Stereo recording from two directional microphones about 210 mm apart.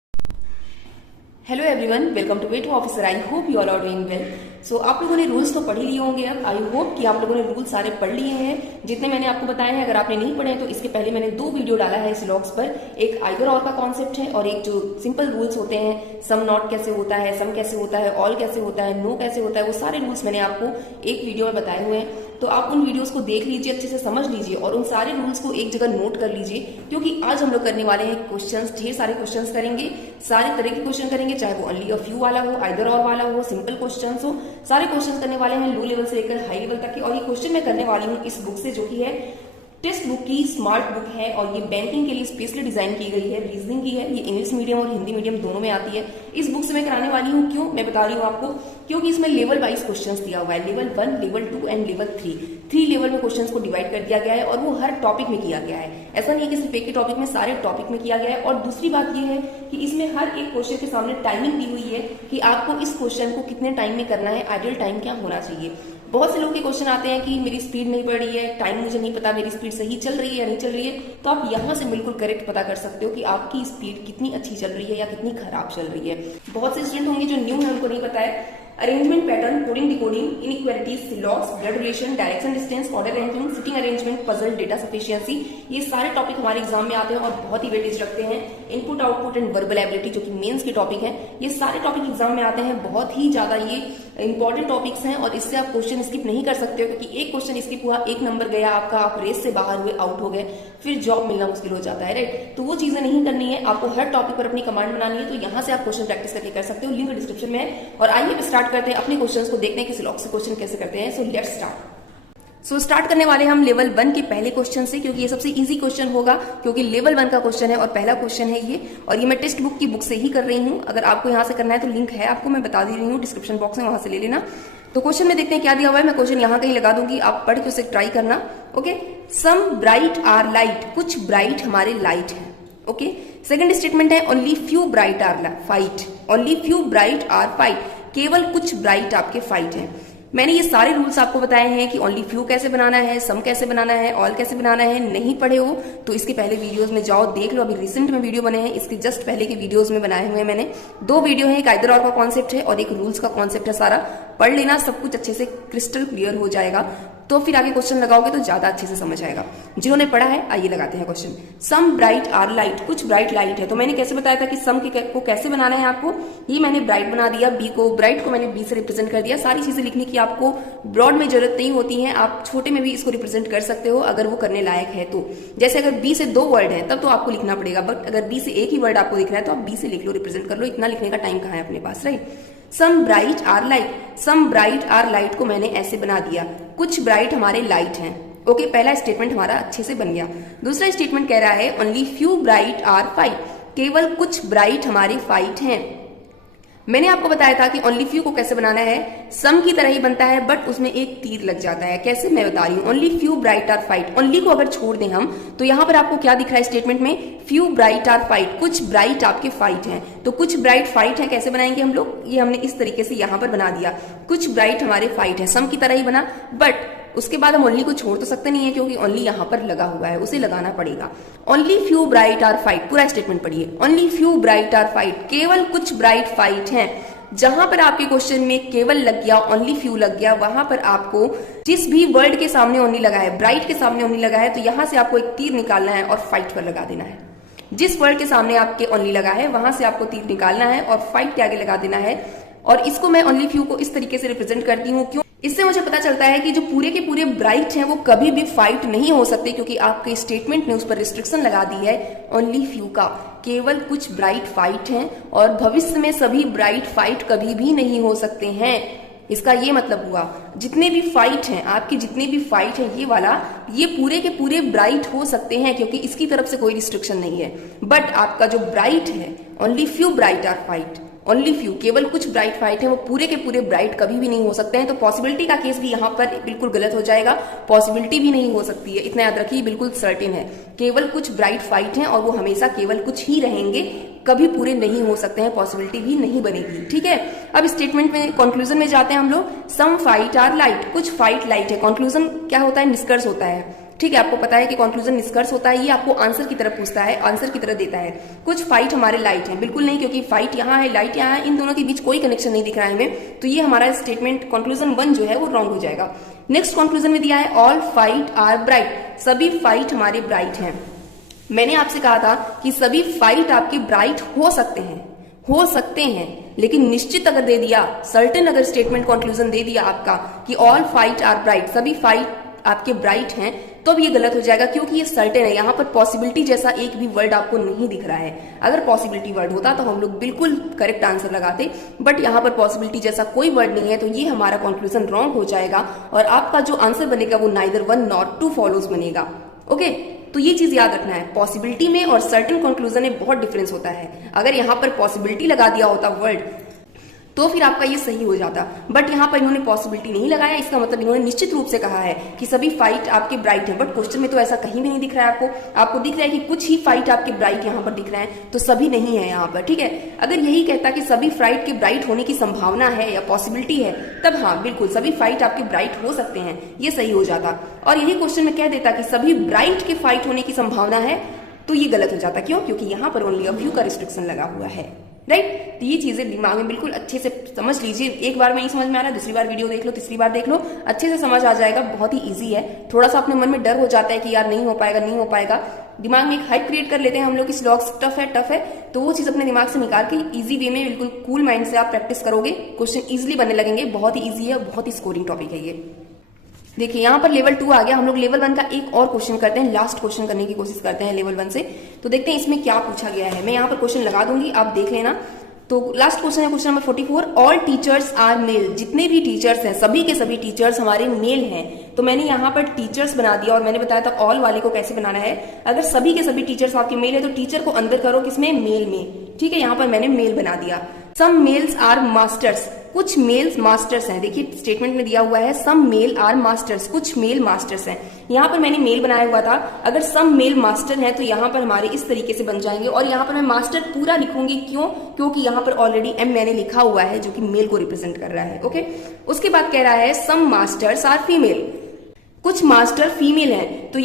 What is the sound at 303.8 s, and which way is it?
A woman's voice, 40° left (ahead or behind).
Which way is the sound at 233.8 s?
40° left (ahead or behind).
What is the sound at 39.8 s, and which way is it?
A woman's voice, 30° left (ahead or behind).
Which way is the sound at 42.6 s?
30° left (ahead or behind).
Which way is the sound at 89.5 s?
35° left (ahead or behind).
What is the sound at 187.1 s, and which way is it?
A woman's voice, 40° left (ahead or behind).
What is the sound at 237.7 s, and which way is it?
A woman's voice, 45° left (ahead or behind).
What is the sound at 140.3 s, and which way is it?
A woman's voice, 45° left (ahead or behind).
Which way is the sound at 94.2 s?
35° left (ahead or behind).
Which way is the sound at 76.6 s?
35° left (ahead or behind).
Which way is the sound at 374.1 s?
35° left (ahead or behind).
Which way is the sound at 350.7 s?
40° left (ahead or behind).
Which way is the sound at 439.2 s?
45° left (ahead or behind).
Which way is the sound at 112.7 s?
40° left (ahead or behind).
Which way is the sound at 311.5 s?
35° left (ahead or behind).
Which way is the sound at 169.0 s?
40° left (ahead or behind).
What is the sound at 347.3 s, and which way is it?
A woman's voice, 45° left (ahead or behind).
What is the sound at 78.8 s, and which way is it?
A woman's voice, 35° left (ahead or behind).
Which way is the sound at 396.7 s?
40° left (ahead or behind).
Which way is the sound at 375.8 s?
40° left (ahead or behind).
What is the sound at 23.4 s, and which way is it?
A woman's voice, 30° left (ahead or behind).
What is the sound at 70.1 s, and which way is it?
A woman's voice, 35° left (ahead or behind).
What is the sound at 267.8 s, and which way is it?
A woman's voice, 40° left (ahead or behind).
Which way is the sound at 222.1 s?
50° left (ahead or behind).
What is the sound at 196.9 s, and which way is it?
A woman's voice, 40° left (ahead or behind).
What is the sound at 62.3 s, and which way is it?
A woman's voice, 35° left (ahead or behind).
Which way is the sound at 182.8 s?
35° left (ahead or behind).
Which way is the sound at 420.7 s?
40° left (ahead or behind).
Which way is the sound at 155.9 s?
40° left (ahead or behind).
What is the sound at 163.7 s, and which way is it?
A woman's voice, 25° left (ahead or behind).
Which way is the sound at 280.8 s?
40° left (ahead or behind).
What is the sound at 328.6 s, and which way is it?
A woman's voice, 35° left (ahead or behind).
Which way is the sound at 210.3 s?
40° left (ahead or behind).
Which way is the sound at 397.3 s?
40° left (ahead or behind).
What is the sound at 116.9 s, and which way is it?
A woman's voice, 45° left (ahead or behind).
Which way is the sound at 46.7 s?
35° left (ahead or behind).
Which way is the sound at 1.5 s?
35° left (ahead or behind).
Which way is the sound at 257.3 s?
45° left (ahead or behind).